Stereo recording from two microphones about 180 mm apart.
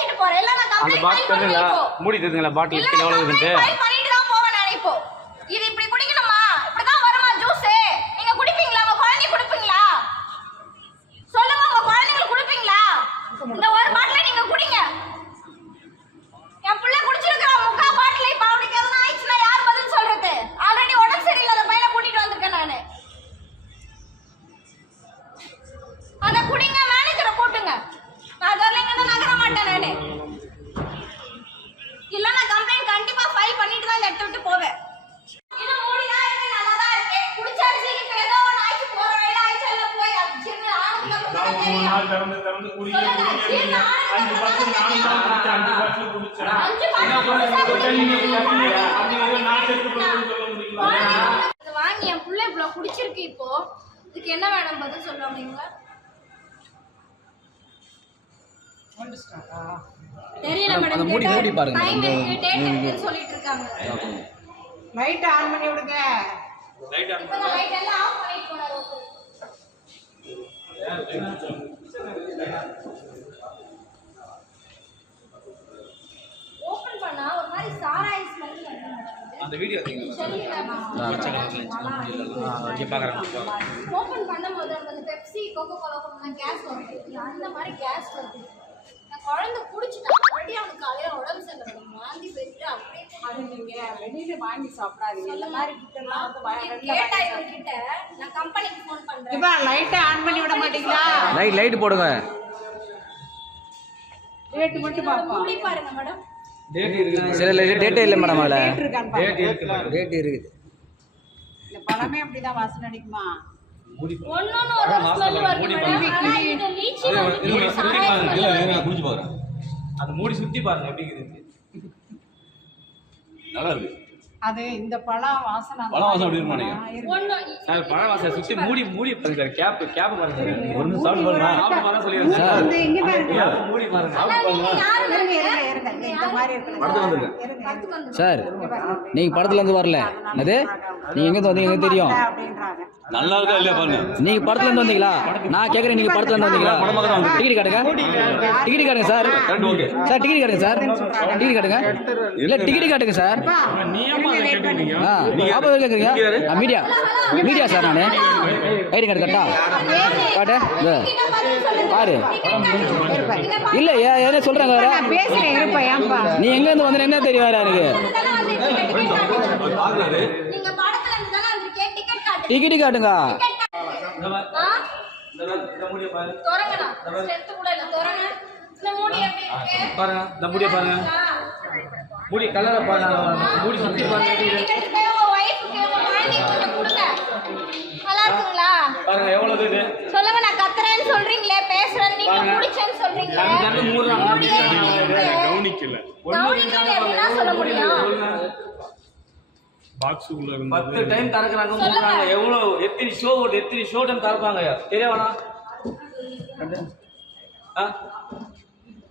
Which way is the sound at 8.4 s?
10° left (ahead or behind).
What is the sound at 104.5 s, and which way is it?
A woman's voice, 10° right (ahead or behind).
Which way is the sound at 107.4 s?
10° right (ahead or behind).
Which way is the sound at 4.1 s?
5° left (ahead or behind).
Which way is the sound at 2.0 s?
5° right (ahead or behind).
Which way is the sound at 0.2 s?
10° right (ahead or behind).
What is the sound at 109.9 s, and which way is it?
A man's voice, 60° right (ahead or behind).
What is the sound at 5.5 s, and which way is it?
Gargling, 5° left (ahead or behind).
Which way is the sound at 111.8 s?
5° right (ahead or behind).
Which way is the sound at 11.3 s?
15° right (ahead or behind).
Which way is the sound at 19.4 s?
10° right (ahead or behind).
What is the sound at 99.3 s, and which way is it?
A woman's voice, 15° right (ahead or behind).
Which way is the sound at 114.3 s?
5° left (ahead or behind).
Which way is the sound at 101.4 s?
10° right (ahead or behind).